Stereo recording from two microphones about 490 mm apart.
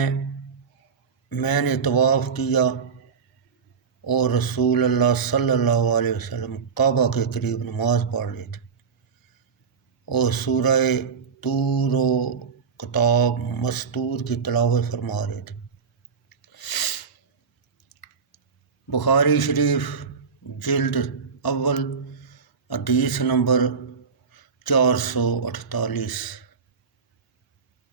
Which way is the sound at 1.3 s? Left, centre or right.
Left.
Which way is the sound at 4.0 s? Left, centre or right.
Left.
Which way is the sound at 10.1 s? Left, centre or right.
Left.